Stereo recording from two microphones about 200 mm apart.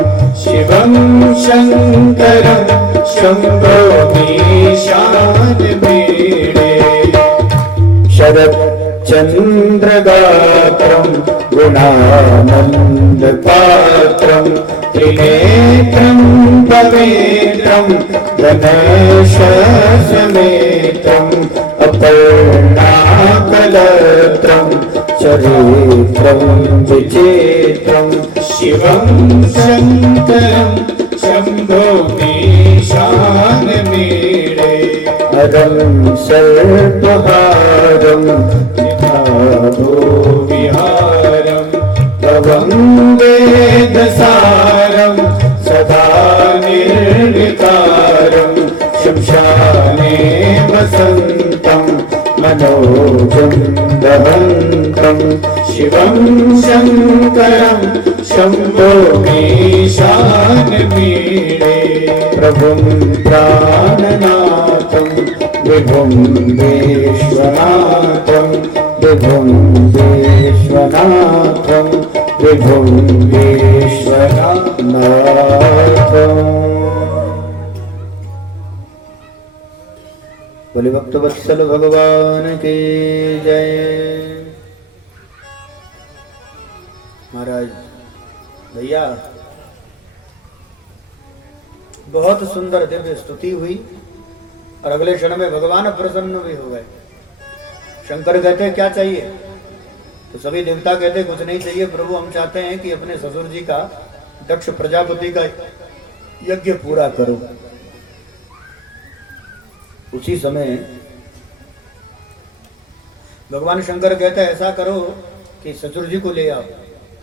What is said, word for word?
शिवं शंकरं शंभो ईशान मीडे शरद चंद्रगात्रं गुणानंद पात्रं त्रिनेत्रं पवित्रं गणेशसमेतं अपर्णाकलत्रं चरित्रं विचित्रं शिवं शंकरं शंभो ईशान मीडे हरं सर्पहारं विहारं भवं वेदसारं सदा निर्विकारं शमशाने वसन्तं मनोजं दहन्तं शिवं शंकरं शंभो ईशान मीडे प्रभुं प्राणनाथं विभुं विश्वनाथं विभुं विश्वनाथं विभुं विश्वनाथं। बोले भक्तवत्सल भगवान की जय। महाराज भैया बहुत सुंदर दिव्य स्तुति हुई और अगले क्षण में भगवान प्रसन्न भी हो गए। शंकर कहते क्या चाहिए, तो सभी देवता कहते कुछ नहीं चाहिए प्रभु, हम चाहते हैं कि अपने ससुर जी का दक्ष प्रजापति का यज्ञ पूरा करो। उसी समय भगवान शंकर कहते ऐसा करो कि ससुर जी को ले आओ।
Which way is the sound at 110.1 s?
45° left (ahead or behind).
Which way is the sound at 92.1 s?
45° left (ahead or behind).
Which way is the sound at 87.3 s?
45° left (ahead or behind).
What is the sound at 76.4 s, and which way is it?
Music, 45° left (ahead or behind).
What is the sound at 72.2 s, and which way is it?
Music, 45° left (ahead or behind).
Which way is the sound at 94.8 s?
45° left (ahead or behind).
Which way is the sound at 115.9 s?
45° left (ahead or behind).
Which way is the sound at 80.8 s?
45° left (ahead or behind).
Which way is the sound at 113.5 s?
45° left (ahead or behind).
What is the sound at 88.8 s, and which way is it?
Speech, 45° left (ahead or behind).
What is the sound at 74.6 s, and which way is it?
Speech, 45° left (ahead or behind).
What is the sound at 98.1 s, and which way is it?
Speech, 40° left (ahead or behind).